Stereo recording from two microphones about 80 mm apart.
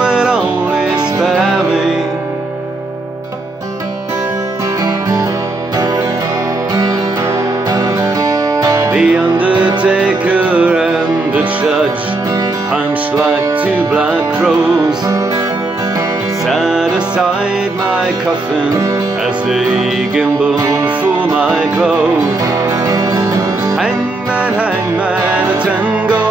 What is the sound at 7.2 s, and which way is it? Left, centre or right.
Music, right.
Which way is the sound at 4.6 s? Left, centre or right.
Right.